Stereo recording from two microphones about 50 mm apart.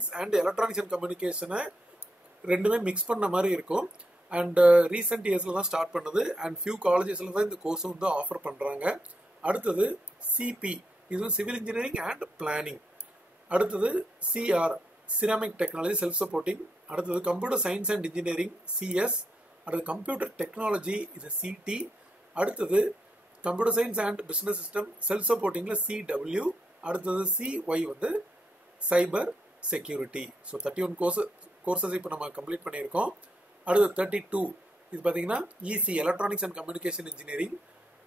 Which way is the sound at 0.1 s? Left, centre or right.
Centre.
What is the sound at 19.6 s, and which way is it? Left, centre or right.
Speech, right.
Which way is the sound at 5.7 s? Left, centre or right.
Centre.